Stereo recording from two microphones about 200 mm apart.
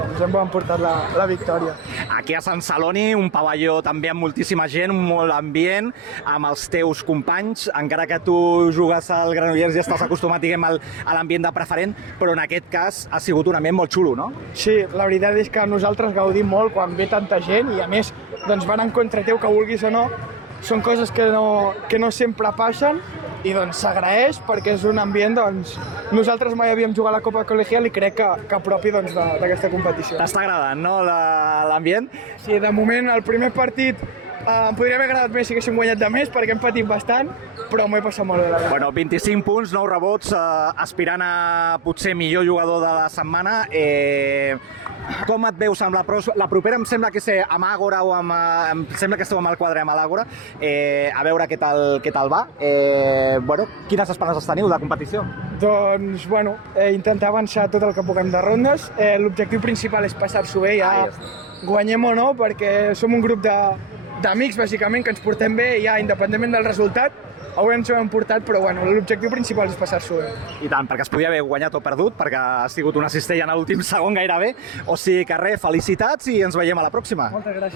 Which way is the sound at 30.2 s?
55° right (ahead or behind).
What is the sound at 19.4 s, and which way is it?
A man's voice, 45° right (ahead or behind).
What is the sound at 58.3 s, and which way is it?
Speech, 45° right (ahead or behind).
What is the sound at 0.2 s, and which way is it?
Speech, 35° right (ahead or behind).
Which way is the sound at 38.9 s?
70° right (ahead or behind).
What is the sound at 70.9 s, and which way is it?
Speech, 60° right (ahead or behind).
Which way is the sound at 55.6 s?
40° right (ahead or behind).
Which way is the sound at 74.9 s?
55° right (ahead or behind).